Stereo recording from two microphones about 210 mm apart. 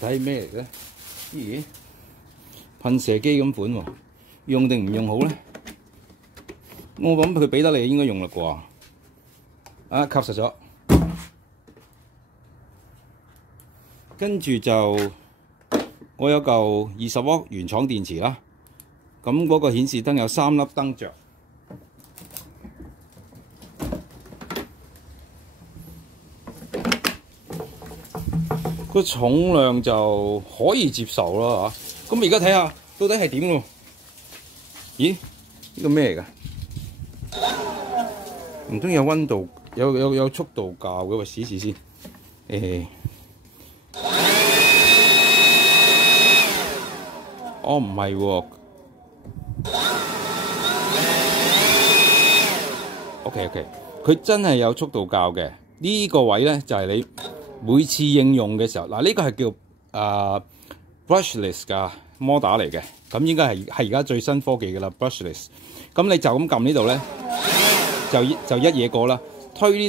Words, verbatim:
睇咩嚟嘅？咦，噴射機咁款喎，用定唔用好咧？我諗佢俾得你應該用啦啩。啊，吸實咗，跟住就我有嚿二十瓦原廠電池啦。咁嗰個顯示燈有三粒燈着。個重量就可以接受啦嚇，咁而家睇下到底係點喎？咦？呢個咩嚟㗎？唔通有溫度、有有有速度校嘅？喂，試試先。誒，哦唔係喎。OK OK， 佢真係有速度校嘅。呢個位咧就係你每次應用嘅時候，嗱呢個係叫啊 brushless 㗎摩打嚟嘅，咁應該係係而家最新科技嘅啦 brushless。咁你就咁撳呢度咧，就就一嘢過啦，推呢。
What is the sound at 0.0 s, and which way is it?
Speech, 40° right (ahead or behind).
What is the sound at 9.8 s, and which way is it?
Speech, 45° right (ahead or behind).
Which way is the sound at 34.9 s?
30° right (ahead or behind).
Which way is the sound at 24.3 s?
25° right (ahead or behind).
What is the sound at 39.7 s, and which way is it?
Speech, 20° right (ahead or behind).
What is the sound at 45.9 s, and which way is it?
Printer, 25° right (ahead or behind).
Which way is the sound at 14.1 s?
40° right (ahead or behind).